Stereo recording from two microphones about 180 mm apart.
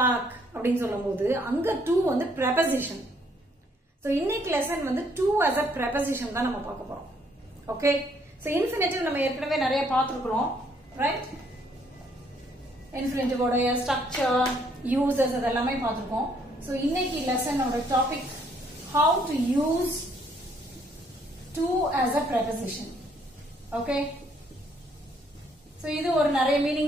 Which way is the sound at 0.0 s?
10° right (ahead or behind).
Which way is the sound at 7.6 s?
15° right (ahead or behind).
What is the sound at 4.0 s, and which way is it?
A woman's voice, 15° right (ahead or behind).